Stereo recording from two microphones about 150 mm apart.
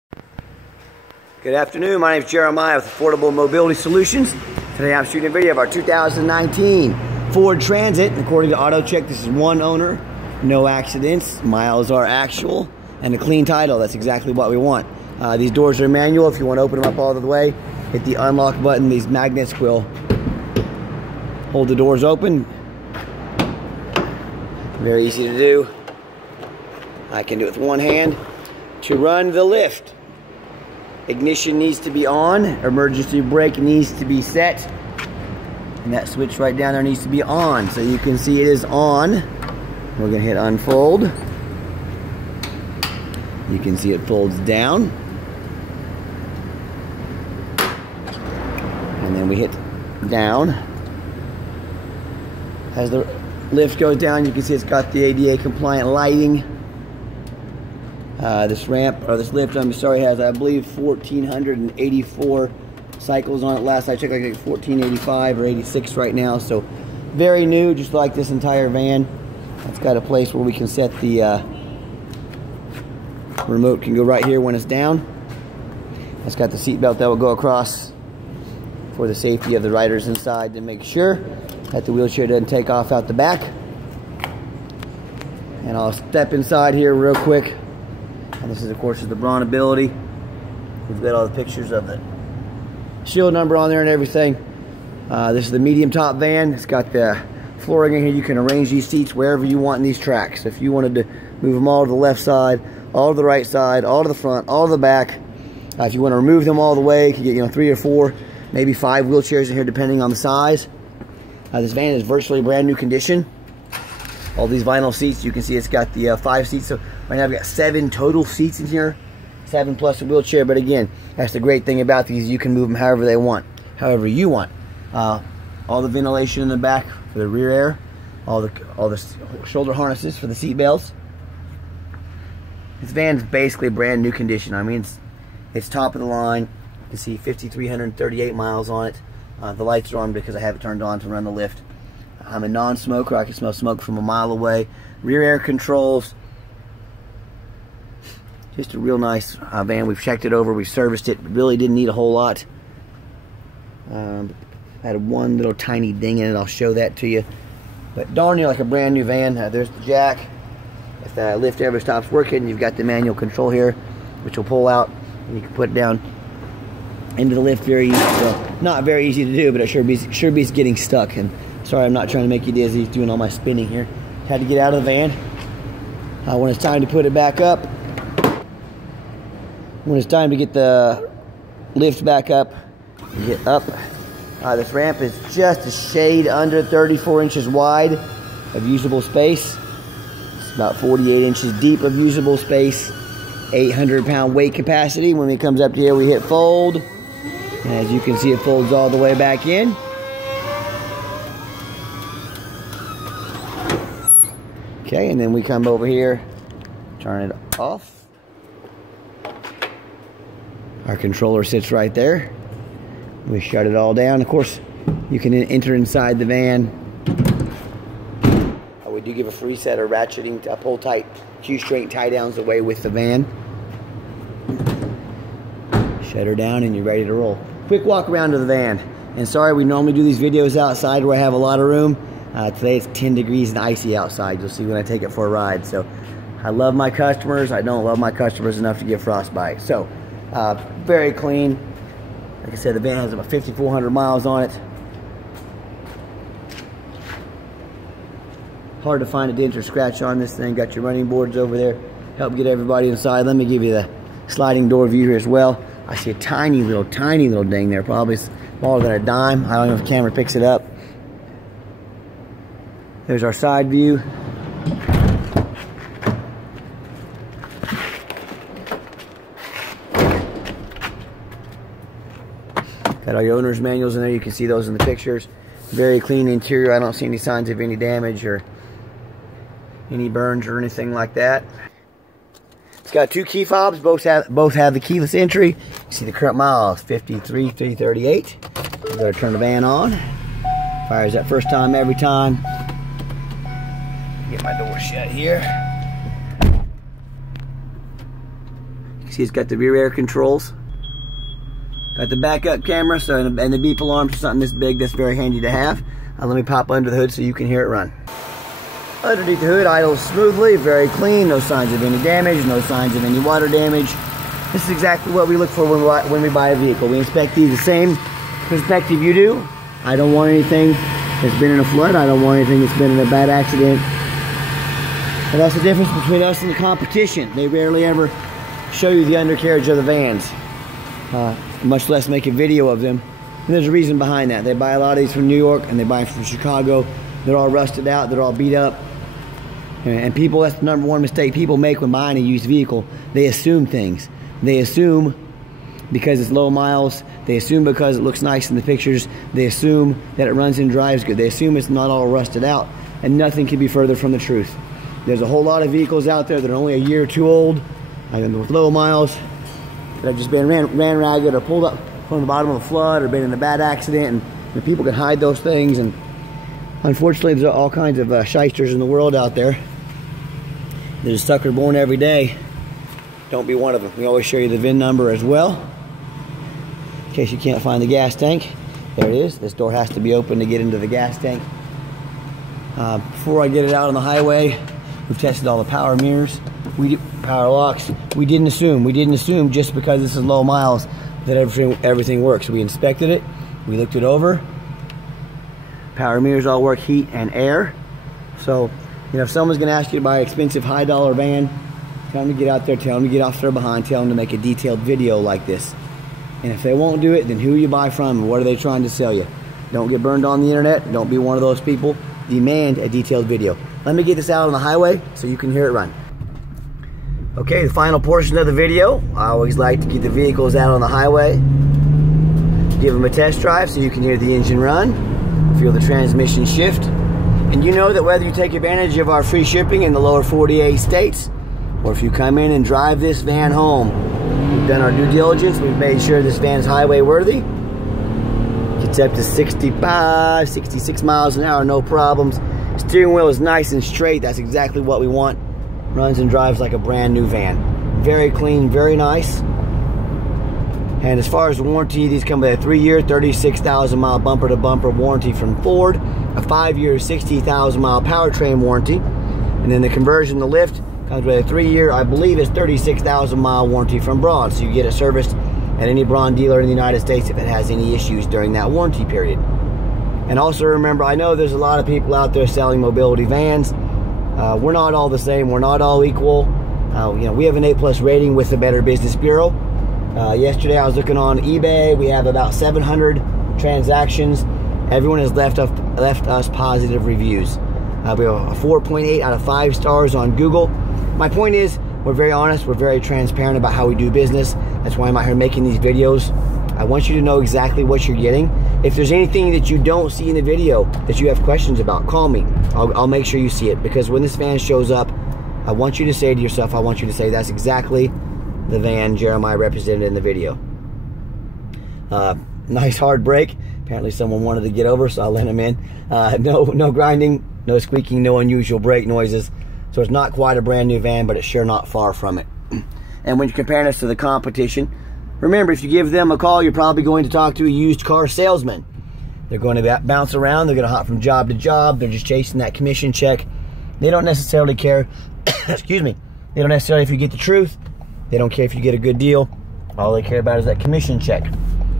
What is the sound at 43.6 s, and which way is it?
Speech, 55° right (ahead or behind).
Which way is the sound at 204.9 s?
45° right (ahead or behind).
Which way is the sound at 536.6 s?
20° right (ahead or behind).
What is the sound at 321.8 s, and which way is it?
Speech, 5° right (ahead or behind).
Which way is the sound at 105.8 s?
35° right (ahead or behind).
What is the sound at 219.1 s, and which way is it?
A man's voice, 40° right (ahead or behind).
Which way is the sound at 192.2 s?
50° right (ahead or behind).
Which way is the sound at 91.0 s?
25° right (ahead or behind).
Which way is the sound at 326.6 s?
85° right.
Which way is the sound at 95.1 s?
35° right (ahead or behind).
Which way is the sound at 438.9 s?
15° right (ahead or behind).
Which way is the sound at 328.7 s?
35° right (ahead or behind).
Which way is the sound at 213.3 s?
60° right (ahead or behind).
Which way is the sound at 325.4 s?
25° right (ahead or behind).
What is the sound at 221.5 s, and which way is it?
Speech, 60° right (ahead or behind).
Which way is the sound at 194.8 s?
45° right (ahead or behind).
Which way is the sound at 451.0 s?
45° right (ahead or behind).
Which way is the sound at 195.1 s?
25° right (ahead or behind).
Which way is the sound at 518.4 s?
55° right (ahead or behind).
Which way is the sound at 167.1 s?
70° right (ahead or behind).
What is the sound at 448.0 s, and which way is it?
Speech, 45° right (ahead or behind).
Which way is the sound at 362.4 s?
10° right (ahead or behind).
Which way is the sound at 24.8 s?
30° right (ahead or behind).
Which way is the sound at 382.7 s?
50° right (ahead or behind).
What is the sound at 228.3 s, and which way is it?
A man's voice, 25° right (ahead or behind).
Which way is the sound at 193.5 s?
75° right (ahead or behind).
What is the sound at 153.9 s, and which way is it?
Speech, 70° right (ahead or behind).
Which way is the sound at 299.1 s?
Centre (ahead or behind).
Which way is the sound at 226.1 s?
55° right (ahead or behind).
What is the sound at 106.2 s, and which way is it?
Speech, 20° right (ahead or behind).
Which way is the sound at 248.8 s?
30° right (ahead or behind).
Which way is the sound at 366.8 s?
65° right (ahead or behind).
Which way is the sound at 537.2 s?
45° right (ahead or behind).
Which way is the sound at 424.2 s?
25° right (ahead or behind).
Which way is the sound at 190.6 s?
30° right (ahead or behind).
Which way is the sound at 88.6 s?
20° right (ahead or behind).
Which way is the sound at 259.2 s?
20° right (ahead or behind).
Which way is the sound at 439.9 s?
15° right (ahead or behind).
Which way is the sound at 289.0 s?
55° right (ahead or behind).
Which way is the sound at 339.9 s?
75° right (ahead or behind).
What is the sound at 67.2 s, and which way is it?
Speech, 30° right (ahead or behind).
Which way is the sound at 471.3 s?
50° right (ahead or behind).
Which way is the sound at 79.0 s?
30° right (ahead or behind).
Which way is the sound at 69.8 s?
35° right (ahead or behind).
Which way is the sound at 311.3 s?
15° right (ahead or behind).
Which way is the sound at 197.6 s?
60° right (ahead or behind).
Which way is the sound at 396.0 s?
15° right (ahead or behind).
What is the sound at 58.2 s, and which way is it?
Speech, 35° right (ahead or behind).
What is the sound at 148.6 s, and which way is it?
Speech, 25° right (ahead or behind).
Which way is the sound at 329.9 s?
35° right (ahead or behind).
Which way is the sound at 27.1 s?
40° right (ahead or behind).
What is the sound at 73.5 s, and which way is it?
Speech, 45° right (ahead or behind).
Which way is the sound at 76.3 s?
35° right (ahead or behind).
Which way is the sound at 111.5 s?
45° right (ahead or behind).